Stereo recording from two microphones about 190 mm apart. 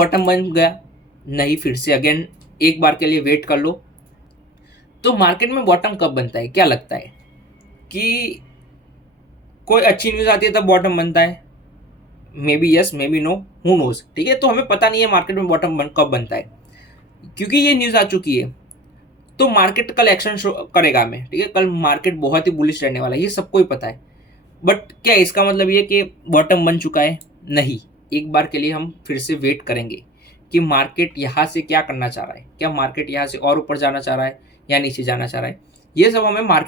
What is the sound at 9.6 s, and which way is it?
Speech, 55° left (ahead or behind).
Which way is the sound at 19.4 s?
55° left (ahead or behind).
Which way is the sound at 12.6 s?
50° left (ahead or behind).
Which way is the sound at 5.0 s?
60° left (ahead or behind).